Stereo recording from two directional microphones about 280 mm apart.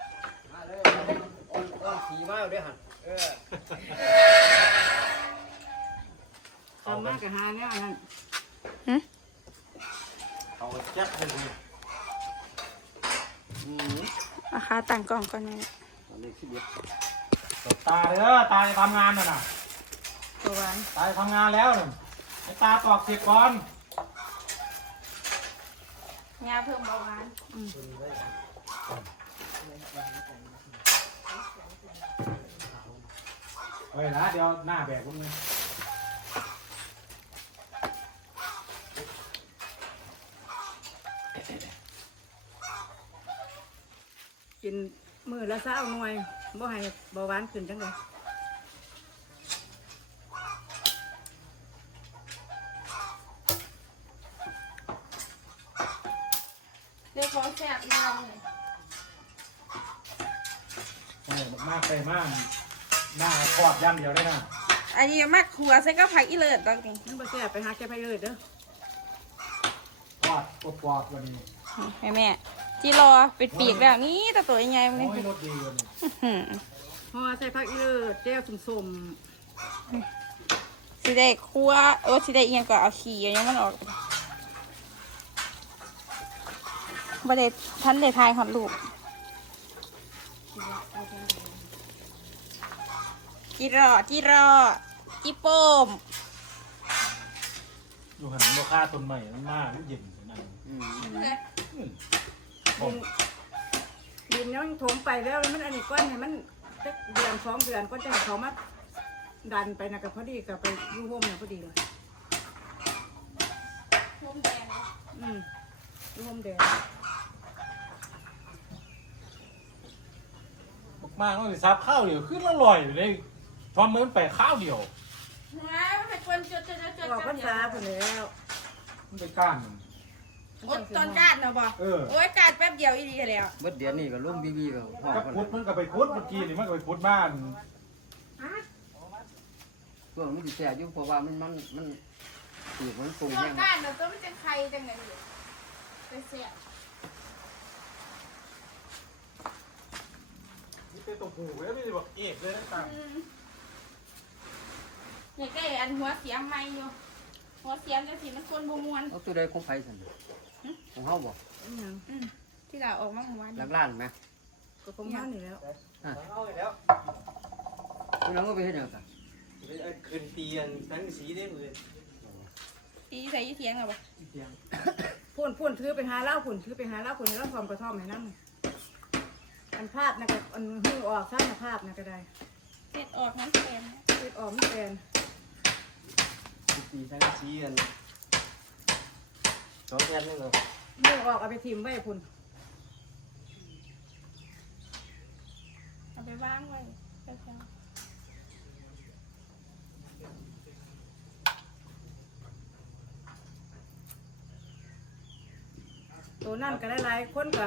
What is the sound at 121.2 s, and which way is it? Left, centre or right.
A woman's voice, right.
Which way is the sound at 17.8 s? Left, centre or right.
Centre.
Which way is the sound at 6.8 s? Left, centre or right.
Right.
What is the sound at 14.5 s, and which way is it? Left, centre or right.
Speech, centre.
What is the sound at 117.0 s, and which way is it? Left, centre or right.
Chicken, centre.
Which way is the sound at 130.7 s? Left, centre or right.
Right.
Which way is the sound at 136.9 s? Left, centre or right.
Right.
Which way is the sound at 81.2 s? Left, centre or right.
Right.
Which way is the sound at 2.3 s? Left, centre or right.
Centre.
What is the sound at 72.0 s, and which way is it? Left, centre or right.
A woman's voice, right.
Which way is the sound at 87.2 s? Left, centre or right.
Centre.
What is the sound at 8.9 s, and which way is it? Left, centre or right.
Speech, centre.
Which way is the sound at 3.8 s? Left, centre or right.
Right.